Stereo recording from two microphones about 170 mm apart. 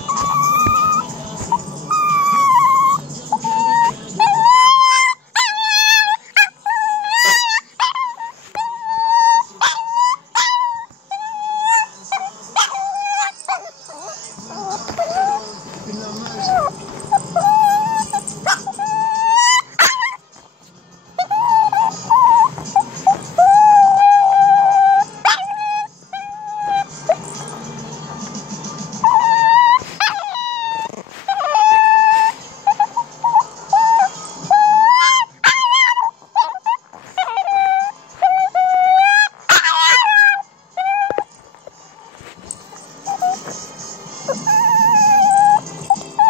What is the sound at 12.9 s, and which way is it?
Dog, 15° right (ahead or behind).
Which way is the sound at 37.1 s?
5° left (ahead or behind).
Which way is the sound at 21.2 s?
30° right (ahead or behind).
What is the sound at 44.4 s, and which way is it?
Music, 60° right (ahead or behind).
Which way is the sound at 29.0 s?
10° right (ahead or behind).